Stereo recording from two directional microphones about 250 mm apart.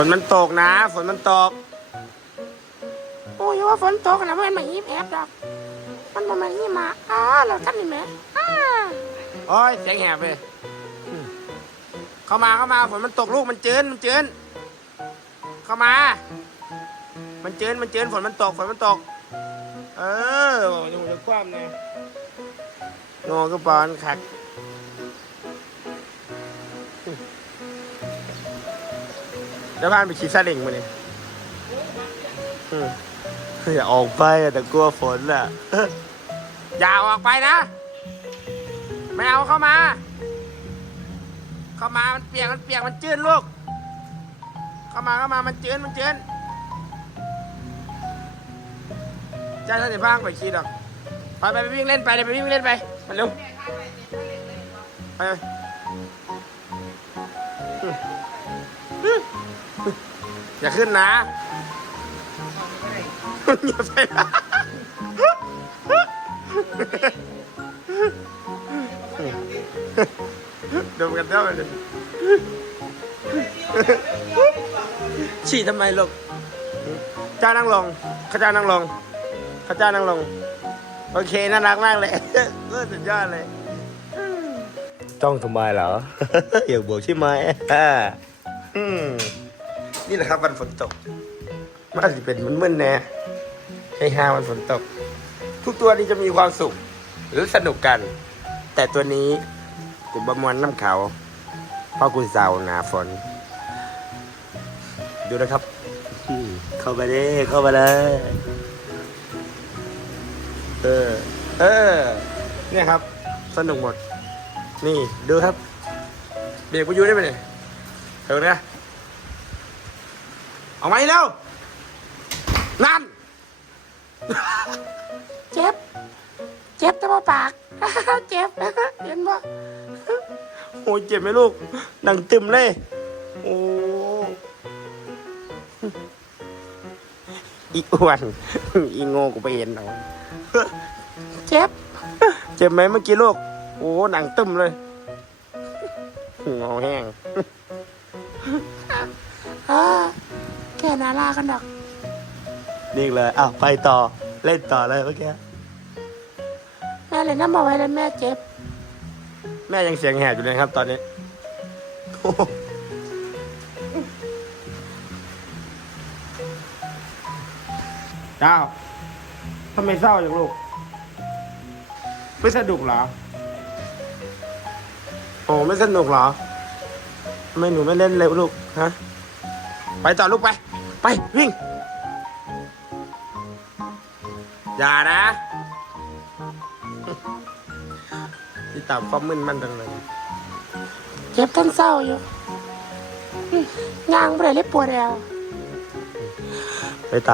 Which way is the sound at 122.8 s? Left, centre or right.
Centre.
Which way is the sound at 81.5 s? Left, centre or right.
Centre.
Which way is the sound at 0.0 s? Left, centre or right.
Centre.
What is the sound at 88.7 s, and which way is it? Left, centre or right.
Music, centre.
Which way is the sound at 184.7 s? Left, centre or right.
Centre.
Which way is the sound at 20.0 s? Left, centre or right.
Centre.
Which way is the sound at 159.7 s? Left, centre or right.
Centre.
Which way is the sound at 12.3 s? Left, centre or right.
Centre.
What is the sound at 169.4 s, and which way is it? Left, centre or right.
Speech, centre.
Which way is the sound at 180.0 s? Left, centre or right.
Centre.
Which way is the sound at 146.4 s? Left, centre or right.
Centre.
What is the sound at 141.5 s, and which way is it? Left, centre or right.
Speech, centre.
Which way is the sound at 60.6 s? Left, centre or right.
Centre.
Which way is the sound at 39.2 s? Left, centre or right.
Centre.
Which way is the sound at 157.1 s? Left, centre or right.
Centre.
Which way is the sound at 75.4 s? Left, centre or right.
Centre.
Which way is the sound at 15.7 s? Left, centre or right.
Centre.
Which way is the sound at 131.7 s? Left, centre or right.
Centre.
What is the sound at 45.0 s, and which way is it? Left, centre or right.
Speech, centre.